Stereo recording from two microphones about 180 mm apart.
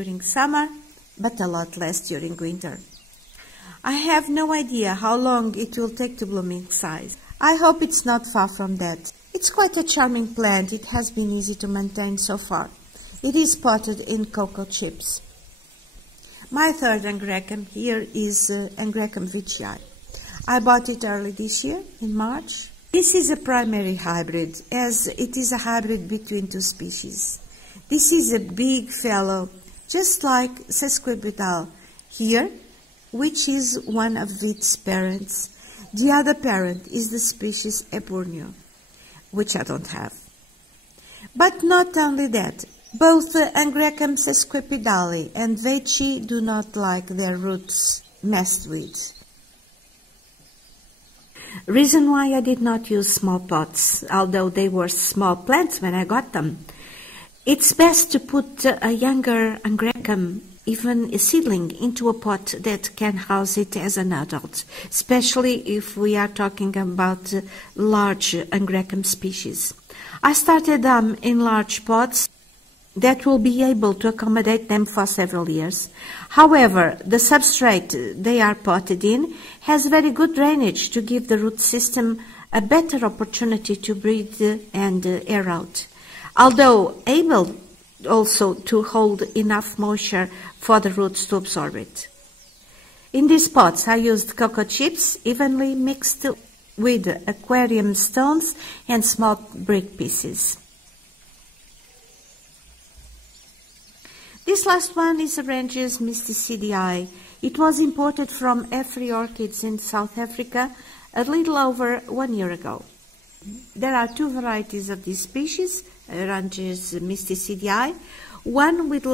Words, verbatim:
during summer, but a lot less during winter. I have no idea how long it will take to bloom in size. I hope it's not far from that. It's quite a charming plant. It has been easy to maintain so far. It is potted in cocoa chips. My third Angraecum here is uh, Angraecum veitchii. I bought it early this year, in March. This is a primary hybrid, as it is a hybrid between two species. This is a big fellow, just like Sesquipedale here, which is one of its parents. The other parent is the species Eburneo, which I don't have. But not only that, both uh, Angraecum sesquipedale and veitchii do not like their roots messed with. Reason why I did not use small pots, although they were small plants when I got them. It's best to put uh, a younger Angraecum, even a seedling, into a pot that can house it as an adult, especially if we are talking about uh, large Angraecum species. I started them in large pots that will be able to accommodate them for several years. However, the substrate they are potted in has very good drainage to give the root system a better opportunity to breathe and uh, air out, although able also to hold enough moisture for the roots to absorb it. In these pots I used cocoa chips evenly mixed with aquarium stones and small brick pieces. This last one is Orangeus mysticidii. It was imported from Effrey Orchids in South Africa a little over one year ago. There are two varieties of this species, Orangeus mysticidii, one with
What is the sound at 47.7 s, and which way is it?
Speech, 20° right (ahead or behind).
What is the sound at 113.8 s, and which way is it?
A woman's voice, 10° right (ahead or behind).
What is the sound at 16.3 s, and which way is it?
A woman's voice, 15° right (ahead or behind).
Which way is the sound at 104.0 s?
5° right (ahead or behind).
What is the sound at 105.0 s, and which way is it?
A woman's voice, centre (ahead or behind).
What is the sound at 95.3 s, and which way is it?
A woman's voice, 10° right (ahead or behind).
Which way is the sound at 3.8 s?
10° right (ahead or behind).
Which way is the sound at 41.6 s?
20° right (ahead or behind).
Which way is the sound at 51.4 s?
10° left (ahead or behind).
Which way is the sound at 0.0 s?
10° right (ahead or behind).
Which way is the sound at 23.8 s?
15° right (ahead or behind).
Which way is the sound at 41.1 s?
15° right (ahead or behind).